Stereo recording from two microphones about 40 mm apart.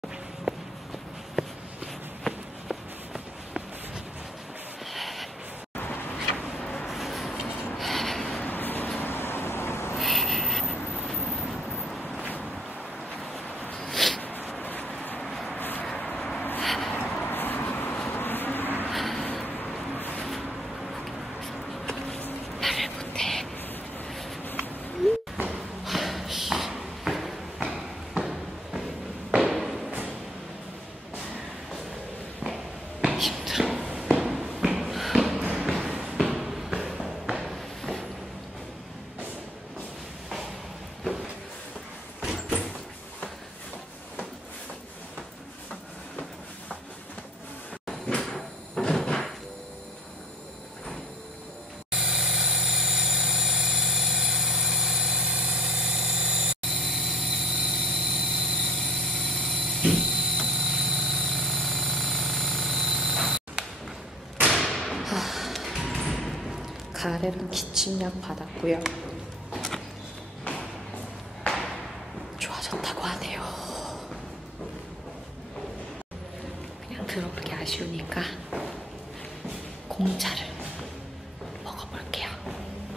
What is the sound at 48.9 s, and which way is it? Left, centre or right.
Cupboard open or close, centre.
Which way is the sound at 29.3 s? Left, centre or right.
Centre.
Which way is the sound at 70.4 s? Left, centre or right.
Left.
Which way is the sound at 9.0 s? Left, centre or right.
Left.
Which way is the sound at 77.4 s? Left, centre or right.
Centre.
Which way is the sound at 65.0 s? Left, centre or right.
Centre.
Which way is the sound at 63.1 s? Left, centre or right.
Centre.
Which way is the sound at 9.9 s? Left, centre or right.
Centre.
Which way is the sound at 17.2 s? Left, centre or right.
Left.